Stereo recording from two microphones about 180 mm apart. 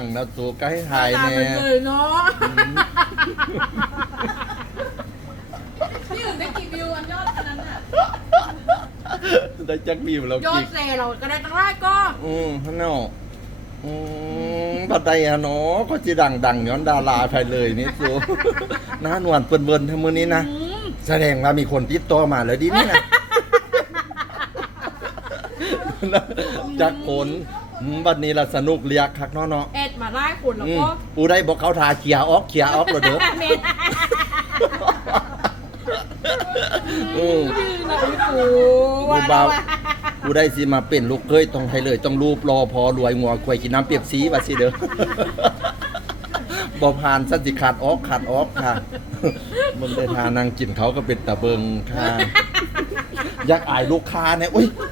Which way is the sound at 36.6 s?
30° right (ahead or behind).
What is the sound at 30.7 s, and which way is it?
A man's voice, 30° right (ahead or behind).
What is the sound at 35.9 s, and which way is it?
Hiccup, 25° right (ahead or behind).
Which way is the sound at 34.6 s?
30° right (ahead or behind).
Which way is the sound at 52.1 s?
5° right (ahead or behind).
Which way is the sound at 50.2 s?
30° right (ahead or behind).